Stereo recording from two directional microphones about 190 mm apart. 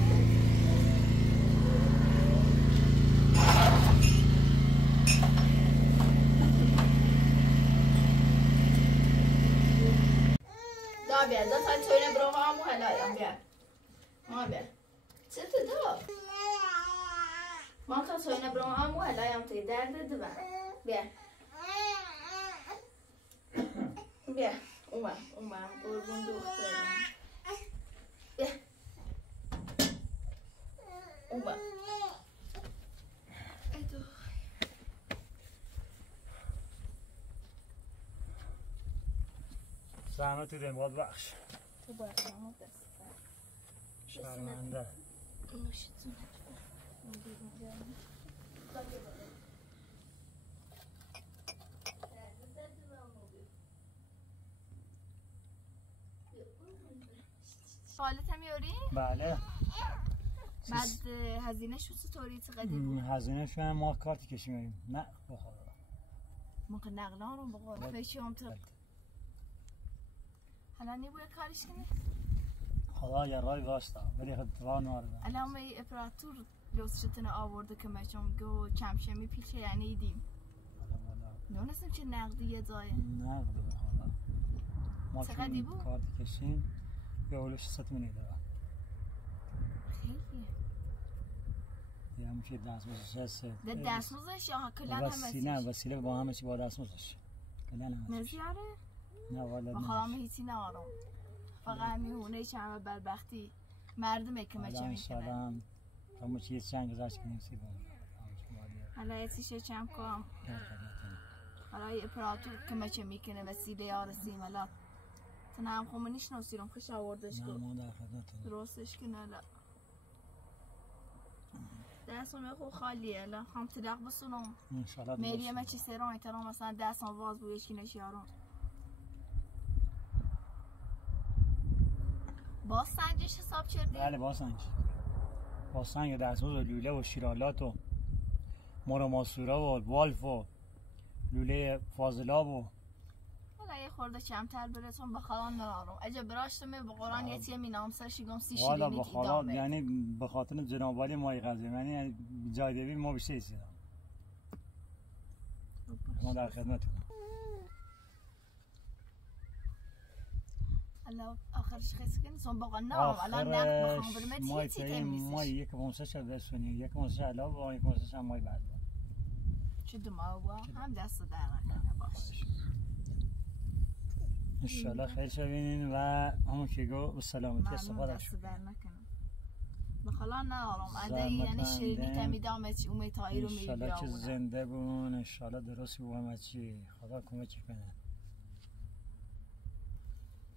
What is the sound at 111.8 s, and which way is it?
A woman's voice, 10° right (ahead or behind).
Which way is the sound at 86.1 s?
20° left (ahead or behind).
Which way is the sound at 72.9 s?
20° left (ahead or behind).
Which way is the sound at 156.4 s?
30° left (ahead or behind).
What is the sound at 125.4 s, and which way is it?
A woman's voice, 10° right (ahead or behind).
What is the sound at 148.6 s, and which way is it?
Speech, 20° left (ahead or behind).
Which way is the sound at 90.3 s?
10° right (ahead or behind).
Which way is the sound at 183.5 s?
25° left (ahead or behind).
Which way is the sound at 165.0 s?
25° left (ahead or behind).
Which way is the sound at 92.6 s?
25° left (ahead or behind).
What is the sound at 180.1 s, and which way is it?
Speech, 10° right (ahead or behind).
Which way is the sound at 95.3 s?
25° left (ahead or behind).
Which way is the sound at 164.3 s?
10° right (ahead or behind).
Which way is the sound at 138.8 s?
25° left (ahead or behind).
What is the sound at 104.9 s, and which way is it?
Speech, 25° left (ahead or behind).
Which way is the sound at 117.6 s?
25° left (ahead or behind).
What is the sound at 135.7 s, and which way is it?
Speech, 25° left (ahead or behind).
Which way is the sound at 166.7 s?
20° left (ahead or behind).